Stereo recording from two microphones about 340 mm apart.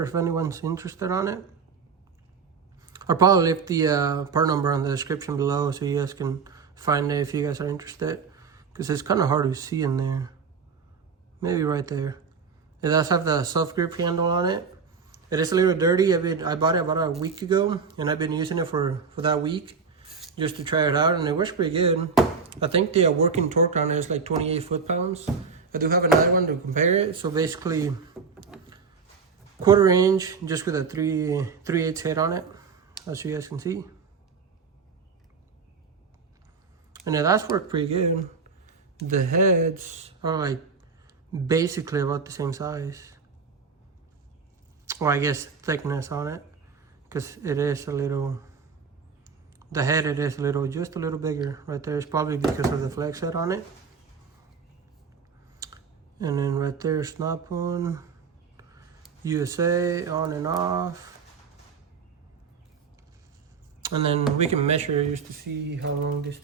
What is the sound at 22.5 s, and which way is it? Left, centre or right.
Speech, centre.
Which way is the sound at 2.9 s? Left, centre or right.
Centre.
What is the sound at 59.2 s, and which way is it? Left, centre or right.
A man's voice, centre.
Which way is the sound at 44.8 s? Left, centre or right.
Centre.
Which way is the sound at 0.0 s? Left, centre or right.
Centre.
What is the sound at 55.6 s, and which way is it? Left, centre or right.
Speech, centre.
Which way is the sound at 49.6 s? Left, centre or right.
Centre.